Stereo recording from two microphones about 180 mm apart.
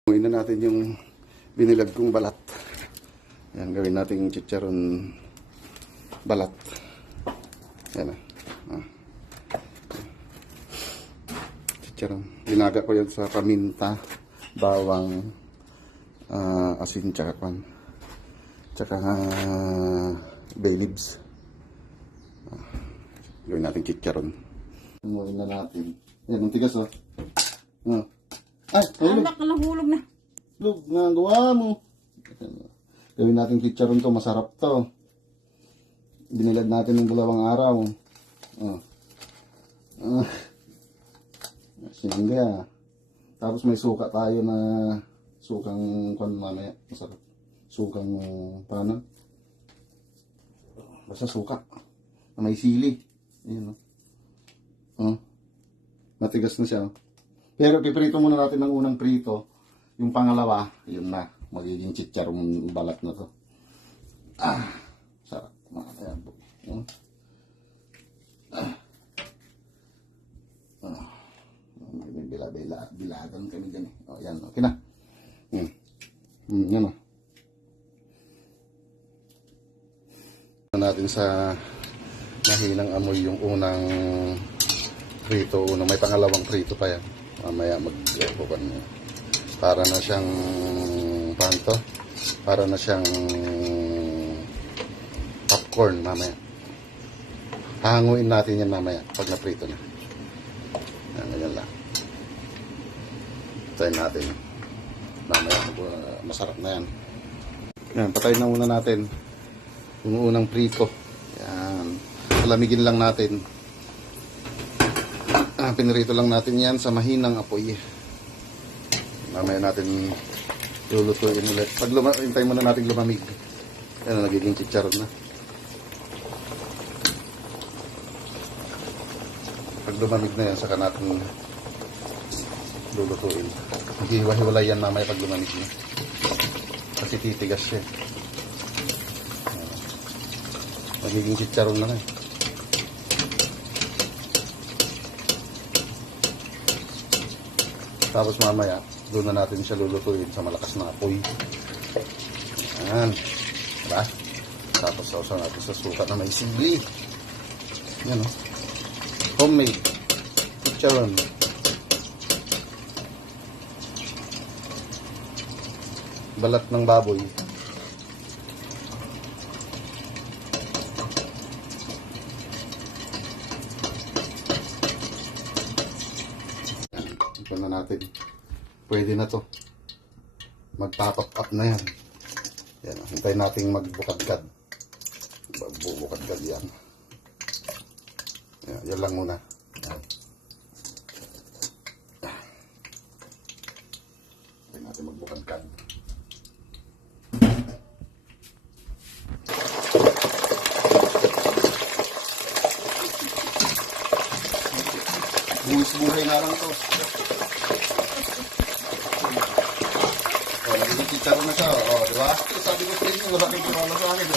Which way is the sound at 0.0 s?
Centre (ahead or behind).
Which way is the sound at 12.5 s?
5° left (ahead or behind).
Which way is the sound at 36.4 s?
25° left (ahead or behind).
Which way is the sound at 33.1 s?
30° left (ahead or behind).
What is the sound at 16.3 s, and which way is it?
Speech, 20° left (ahead or behind).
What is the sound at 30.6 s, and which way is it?
Speech, 40° left (ahead or behind).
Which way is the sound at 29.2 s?
25° right (ahead or behind).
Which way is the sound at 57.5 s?
40° left (ahead or behind).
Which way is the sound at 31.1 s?
25° left (ahead or behind).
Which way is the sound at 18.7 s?
15° left (ahead or behind).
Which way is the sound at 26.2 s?
30° left (ahead or behind).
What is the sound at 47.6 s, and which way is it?
Speech, 40° left (ahead or behind).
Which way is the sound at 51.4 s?
30° left (ahead or behind).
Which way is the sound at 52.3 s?
Centre (ahead or behind).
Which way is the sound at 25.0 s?
25° left (ahead or behind).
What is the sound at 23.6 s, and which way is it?
Speech, 10° left (ahead or behind).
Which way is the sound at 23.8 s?
10° left (ahead or behind).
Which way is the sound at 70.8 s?
30° left (ahead or behind).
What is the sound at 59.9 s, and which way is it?
Speech, 5° left (ahead or behind).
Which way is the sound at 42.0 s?
20° left (ahead or behind).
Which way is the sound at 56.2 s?
55° left (ahead or behind).